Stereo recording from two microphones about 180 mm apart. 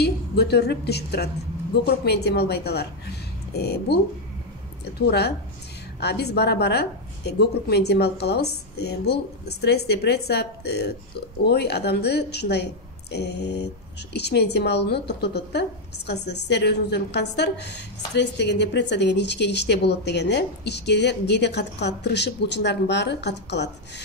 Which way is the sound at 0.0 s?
65° left (ahead or behind).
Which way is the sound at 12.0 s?
65° left (ahead or behind).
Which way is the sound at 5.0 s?
65° left (ahead or behind).